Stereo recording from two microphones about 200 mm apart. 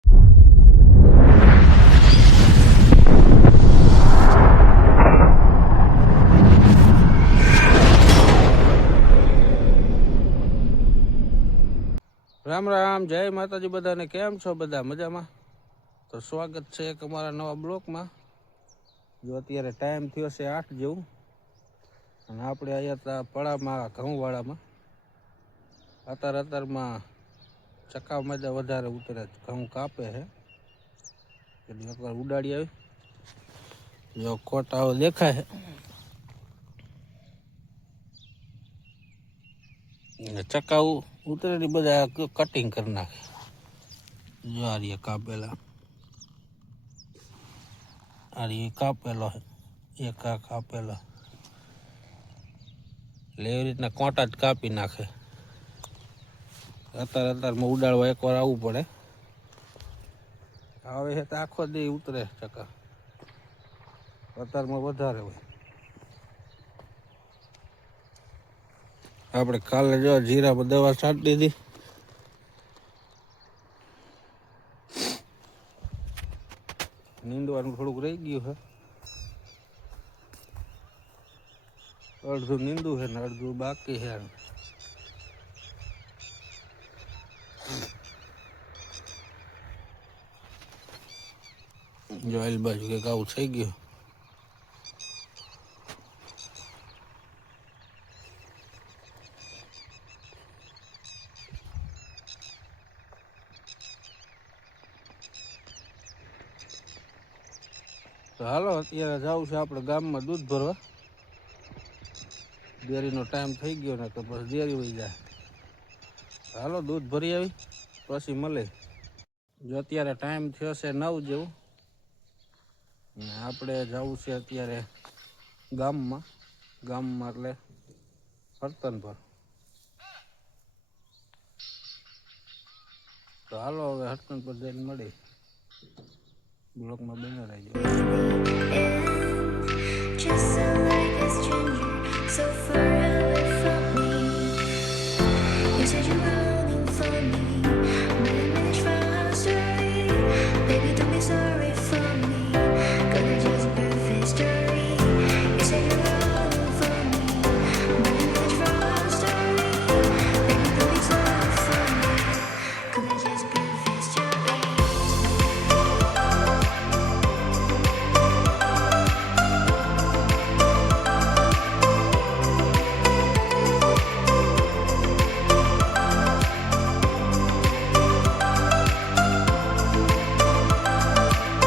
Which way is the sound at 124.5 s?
10° right (ahead or behind).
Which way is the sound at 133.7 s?
10° right (ahead or behind).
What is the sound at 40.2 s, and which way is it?
Speech, centre (ahead or behind).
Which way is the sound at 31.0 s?
30° left (ahead or behind).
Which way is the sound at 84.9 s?
55° right (ahead or behind).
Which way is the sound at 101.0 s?
55° left (ahead or behind).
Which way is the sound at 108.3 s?
10° left (ahead or behind).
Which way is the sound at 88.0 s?
60° left (ahead or behind).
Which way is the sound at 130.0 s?
20° right (ahead or behind).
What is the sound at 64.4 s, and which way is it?
Speech, 15° left (ahead or behind).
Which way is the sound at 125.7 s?
15° right (ahead or behind).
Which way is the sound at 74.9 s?
Centre (ahead or behind).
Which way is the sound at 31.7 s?
20° left (ahead or behind).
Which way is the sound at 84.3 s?
55° right (ahead or behind).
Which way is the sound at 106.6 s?
20° right (ahead or behind).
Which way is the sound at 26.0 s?
10° left (ahead or behind).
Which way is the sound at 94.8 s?
50° left (ahead or behind).